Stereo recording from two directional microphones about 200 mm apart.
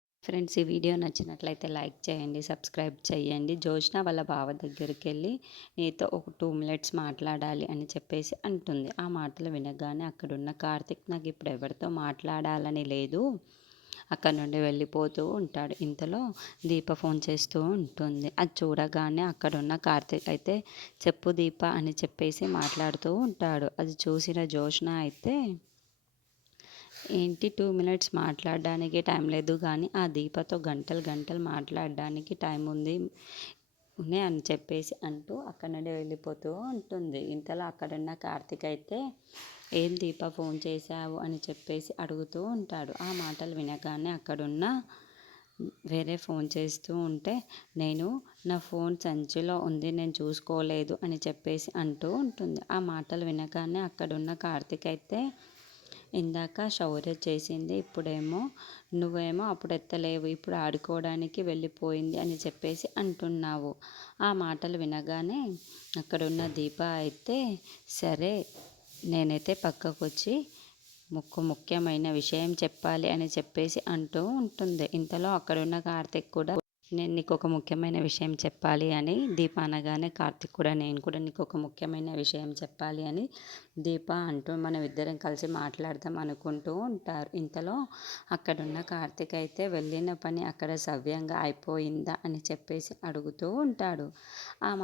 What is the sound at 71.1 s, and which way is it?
Speech, 35° left (ahead or behind).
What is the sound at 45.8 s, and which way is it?
Speech, 35° left (ahead or behind).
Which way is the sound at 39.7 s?
40° left (ahead or behind).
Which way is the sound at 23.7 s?
40° left (ahead or behind).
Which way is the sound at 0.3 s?
45° left (ahead or behind).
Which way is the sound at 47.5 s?
35° left (ahead or behind).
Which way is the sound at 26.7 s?
45° left (ahead or behind).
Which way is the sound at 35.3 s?
15° left (ahead or behind).